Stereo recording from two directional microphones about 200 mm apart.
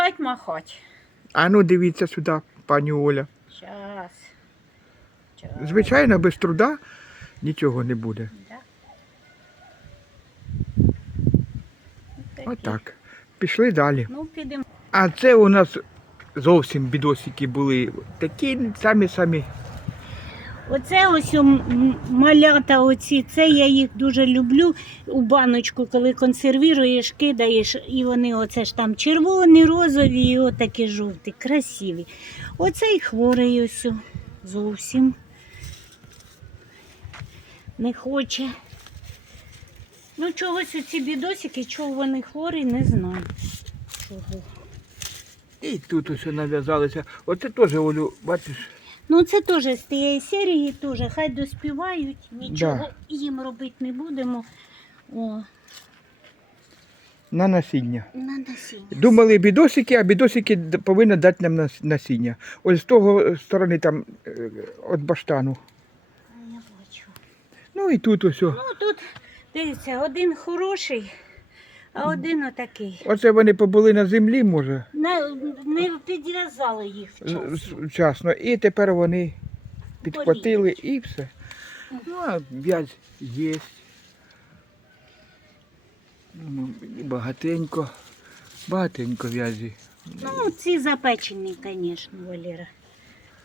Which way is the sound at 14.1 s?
5° right (ahead or behind).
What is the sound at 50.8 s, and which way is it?
Speech, 15° right (ahead or behind).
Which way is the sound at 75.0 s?
10° right (ahead or behind).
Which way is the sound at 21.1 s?
35° right (ahead or behind).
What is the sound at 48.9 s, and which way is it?
Speech, 25° right (ahead or behind).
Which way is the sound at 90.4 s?
40° right (ahead or behind).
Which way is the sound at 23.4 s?
40° right (ahead or behind).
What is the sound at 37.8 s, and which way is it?
Speech, 35° right (ahead or behind).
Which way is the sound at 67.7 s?
Centre (ahead or behind).